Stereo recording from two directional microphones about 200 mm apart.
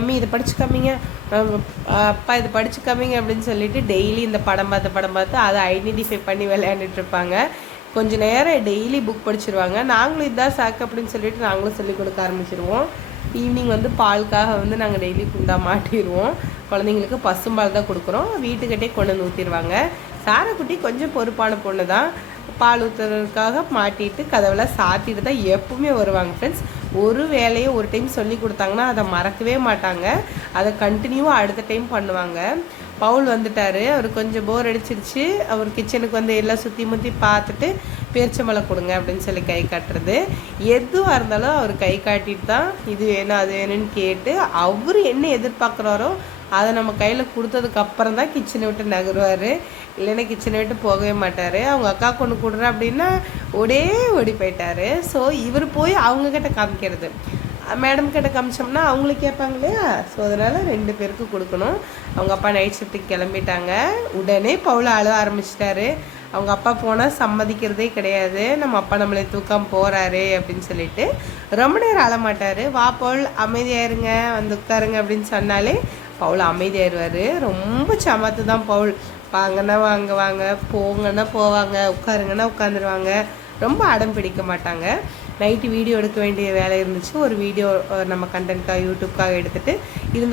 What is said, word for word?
Mummy இதை படிச்சு காமிங்க, அப்பா இதை படிச்சு காமிங்க அப்படின்னு சொல்லிட்டு டெய்லி இந்த படம் பார்த்து படம் பார்த்து அதை ஐடென்டிஃபை பண்ணி விளையாண்டுட்டு இருப்பாங்க. கொஞ்சம் நேரம் டெய்லி புக் படிச்சிருவாங்க. நாங்களும் இதுதான் சாக்கு அப்படின்னு சொல்லிட்டு நாங்களும் சொல்லிக் கொடுக்க ஆரம்பிச்சிருவோம். ஈவினிங் வந்து பாலுக்காக வந்து நாங்கள் டெய்லி குண்டா மாட்டிடுவோம். குழந்தைங்களுக்கு பசும்பால் தான் கொடுக்குறோம். வீட்டுக்கிட்டே கொண்டு வந்து ஊற்றிடுவாங்க. சாரக்குட்டி கொஞ்சம் பொறுப்பான பொண்ணு தான். பால் ஊற்றுறதுக்காக மாட்டிட்டு கதவெல்லாம் சாத்திட்டு தான் எப்பவுமே வருவாங்க ஃப்ரெண்ட்ஸ். ஒரு வேலையை ஒரு டைம் சொல்லி கொடுத்தாங்கன்னா அதை மறக்கவே மாட்டாங்க. அதை கண்டினியூவாக அடுத்த டைம் பண்ணுவாங்க. பவுல் வந்துட்டார். அவர் கொஞ்சம் போர் அடிச்சிருச்சு. அவர் கிச்சனுக்கு வந்து எல்லாம் சுற்றி முற்றி பார்த்துட்டு பேரிச்சம்பழம் கொடுங்க அப்படின்னு சொல்லி கை காட்டுறது. எதுவாக இருந்தாலும் அவர் கை காட்டிட்டு தான் இது வேணும் அது வேணும்னு கேட்டு அவர் என்ன எதிர்பார்க்குறாரோ அதை நம்ம கையில் கொடுத்ததுக்கு அப்புறம் தான் கிச்சனை விட்டு நகருவார். இல்லைன்னா கிச்சனை விட்டு போகவே மாட்டார். அவங்க அக்கா கொண்டு கொடுறா அப்படின்னா ஒடே ஓடி போயிட்டார். ஸோ இவர் போய் அவங்கக்கிட்ட காமிக்கிறது, மேடம் கிட்ட காமிச்சோம்னா அவங்களுக்கு கேட்பாங்க இல்லையா. ஸோ அதனால் ரெண்டு பேருக்கு கொடுக்கணும். அவங்க அப்பா நைட் ஷிஃப்ட்டுக்கு கிளம்பிட்டாங்க. உடனே பவுல அழ ஆரம்பிச்சிட்டாரு. அவங்க அப்பா போனால் சம்மதிக்கிறதே கிடையாது. நம்ம அப்பா நம்மளை தூக்கம் போகிறாரு அப்படின்னு சொல்லிட்டு ரொம்ப நேரம் அழ மாட்டார். வா பவுல் அமைதியாயிருங்க வந்து உட்காருங்க அப்படின்னு சொன்னாலே பவுல் அமைதியாயிருவார். ரொம்ப சமத்து தான் பவுல். வாங்கன்னா வாங்க வாங்க, போங்கன்னா போவாங்க, உட்காருங்கன்னா உட்காந்துருவாங்க. ரொம்ப அடம் பிடிக்க மாட்டாங்க. நைட்டு வீடியோ எடுக்க வேண்டிய வேலை இருந்துச்சு. ஒரு வீடியோ நம்ம கண்டென்ட்காக யூடியூப்காக எடுத்துகிட்டு இருந்த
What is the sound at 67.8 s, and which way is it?
A woman's voice, 5° right (ahead or behind).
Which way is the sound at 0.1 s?
20° right (ahead or behind).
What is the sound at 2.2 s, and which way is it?
A woman's voice, centre (ahead or behind).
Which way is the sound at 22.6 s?
5° right (ahead or behind).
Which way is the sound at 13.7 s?
10° right (ahead or behind).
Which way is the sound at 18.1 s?
5° right (ahead or behind).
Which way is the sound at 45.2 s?
5° right (ahead or behind).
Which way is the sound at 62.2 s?
Centre (ahead or behind).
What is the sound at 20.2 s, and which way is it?
A woman's voice, 5° right (ahead or behind).